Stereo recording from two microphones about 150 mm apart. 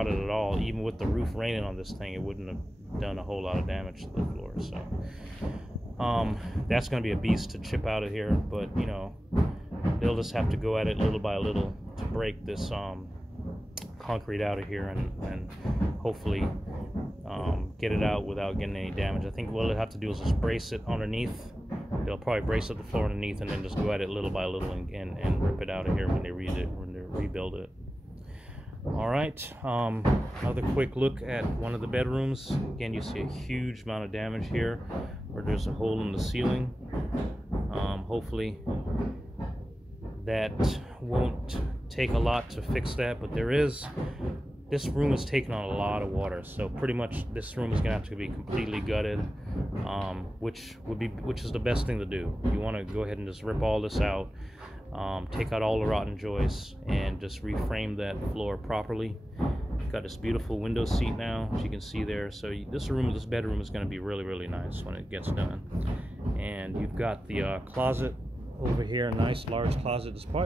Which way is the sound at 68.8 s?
30° right (ahead or behind).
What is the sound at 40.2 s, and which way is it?
Speech, centre (ahead or behind).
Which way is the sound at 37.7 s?
Centre (ahead or behind).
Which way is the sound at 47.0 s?
10° right (ahead or behind).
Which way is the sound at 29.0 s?
5° right (ahead or behind).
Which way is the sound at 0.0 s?
Centre (ahead or behind).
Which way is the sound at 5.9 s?
5° right (ahead or behind).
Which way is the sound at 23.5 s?
5° right (ahead or behind).